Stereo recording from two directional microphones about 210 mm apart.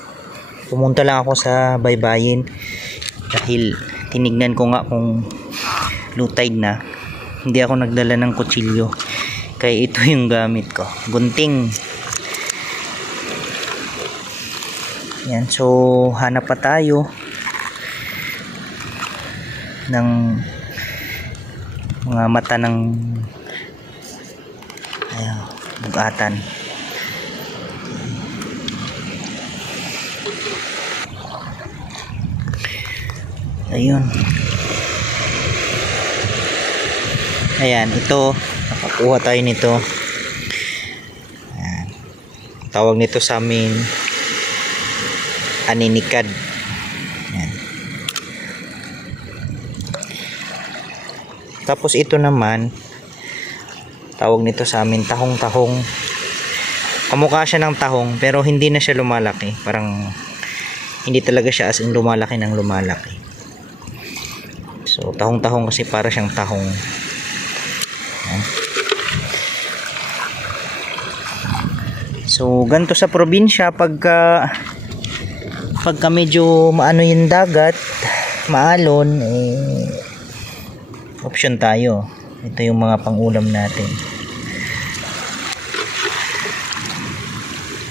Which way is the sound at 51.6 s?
10° right (ahead or behind).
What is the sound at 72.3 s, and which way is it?
Speech, 5° right (ahead or behind).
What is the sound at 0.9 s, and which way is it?
Speech, 5° left (ahead or behind).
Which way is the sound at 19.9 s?
15° left (ahead or behind).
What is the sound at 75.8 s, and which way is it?
Speech, 25° left (ahead or behind).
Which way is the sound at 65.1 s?
10° left (ahead or behind).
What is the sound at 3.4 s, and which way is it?
Speech, centre (ahead or behind).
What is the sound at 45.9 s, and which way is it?
Speech, centre (ahead or behind).